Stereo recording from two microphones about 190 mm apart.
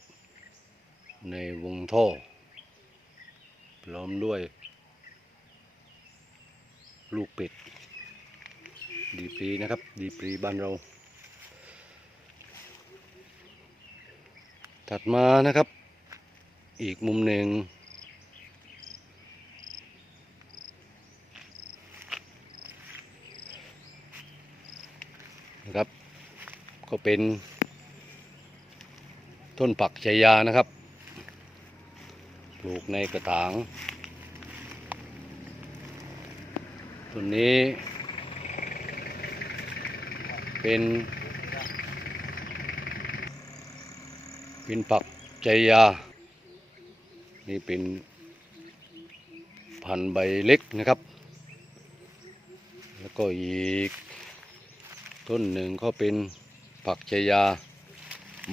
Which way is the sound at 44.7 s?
5° right (ahead or behind).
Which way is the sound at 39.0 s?
55° left (ahead or behind).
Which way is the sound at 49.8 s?
5° right (ahead or behind).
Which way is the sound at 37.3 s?
Centre (ahead or behind).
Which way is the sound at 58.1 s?
5° right (ahead or behind).